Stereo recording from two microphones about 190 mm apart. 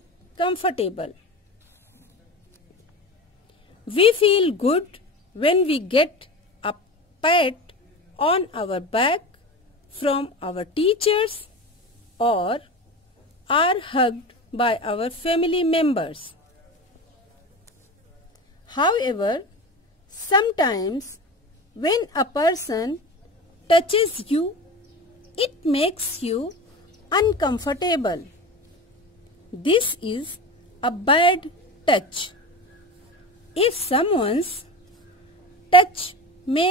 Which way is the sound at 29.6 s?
25° left (ahead or behind).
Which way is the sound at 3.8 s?
30° left (ahead or behind).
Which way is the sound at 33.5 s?
30° left (ahead or behind).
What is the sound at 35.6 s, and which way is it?
A woman's voice, 30° left (ahead or behind).